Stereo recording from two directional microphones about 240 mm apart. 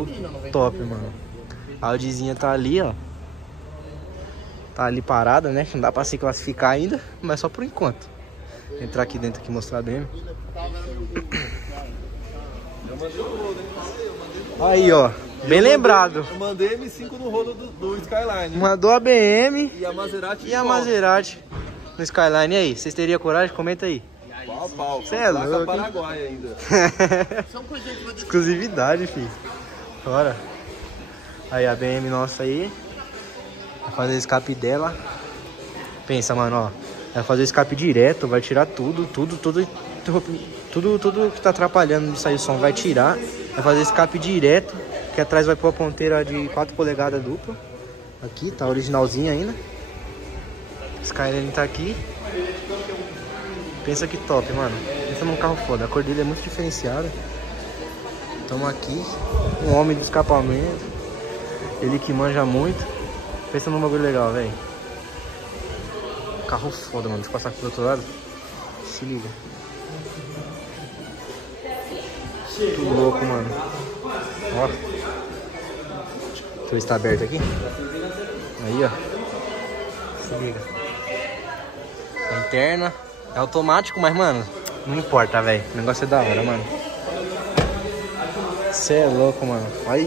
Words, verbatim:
Top, mano. A Audizinha tá ali, ó. Tá ali parada, né? Não dá pra se classificar ainda, mas só por enquanto. Vou entrar aqui dentro aqui e mostrar a D M. Aí, ó. Bem eu lembrado. Mandei, eu mandei M cinco no rolo do, do Skyline. Mandou a B M e a Maserati. E a Maserati no Skyline. E aí, vocês teriam coragem? Comenta aí. Pau, pau. Você é louco. Paraguai ainda. Exclusividade, filho. Bora. Aí a B M nossa aí. Vai fazer o escape dela. Pensa, mano, ó. Vai fazer o escape direto, vai tirar tudo, tudo, tudo, tudo, tudo, tudo que tá atrapalhando de sair o som, vai tirar. Vai fazer escape direto, que atrás vai pôr a ponteira de quatro polegadas dupla. Aqui, tá originalzinha ainda. Skyline tá aqui. Pensa que top, mano. Pensa num carro foda, a cor dele é muito diferenciada. Tamo aqui, um homem do escapamento. Ele que manja muito. Pensa num bagulho legal, velho. Carro foda, mano. Deixa eu passar aqui pro outro lado. Se liga. Tudo louco, mano. Ó. Deixa eu ver se tá aberto aqui. Aí, ó. Se liga. A interna. É automático, mas, mano, não importa, velho. O negócio é da hora, mano. Cê é louco, mano. Aí.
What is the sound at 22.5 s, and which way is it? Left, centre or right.
Speech, centre.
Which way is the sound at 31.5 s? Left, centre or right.
Centre.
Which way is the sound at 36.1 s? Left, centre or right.
Centre.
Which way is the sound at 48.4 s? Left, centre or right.
Centre.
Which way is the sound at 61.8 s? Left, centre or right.
Centre.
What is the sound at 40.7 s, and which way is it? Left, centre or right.
Speech, centre.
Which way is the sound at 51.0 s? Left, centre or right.
Centre.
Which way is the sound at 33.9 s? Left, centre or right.
Centre.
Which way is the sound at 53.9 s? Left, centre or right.
Centre.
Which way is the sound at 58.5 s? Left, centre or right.
Centre.